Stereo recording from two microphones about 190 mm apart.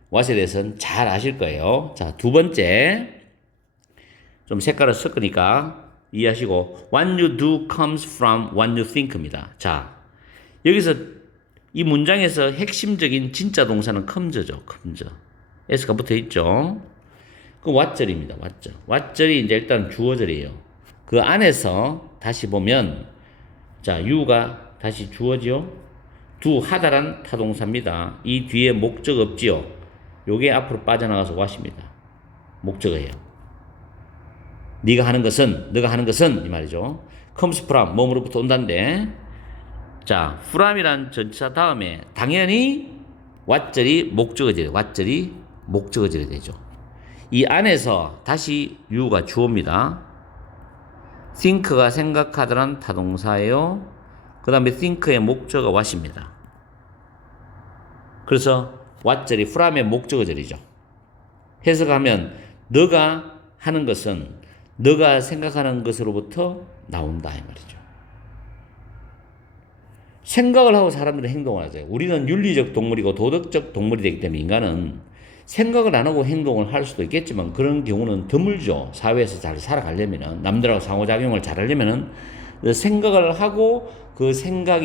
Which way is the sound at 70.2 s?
45° left (ahead or behind).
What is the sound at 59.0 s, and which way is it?
Speech, 40° left (ahead or behind).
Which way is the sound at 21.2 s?
45° left (ahead or behind).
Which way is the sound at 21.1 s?
45° left (ahead or behind).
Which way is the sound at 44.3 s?
30° left (ahead or behind).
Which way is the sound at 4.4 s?
45° left (ahead or behind).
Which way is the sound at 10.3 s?
45° left (ahead or behind).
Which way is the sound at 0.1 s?
40° left (ahead or behind).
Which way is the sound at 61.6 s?
40° left (ahead or behind).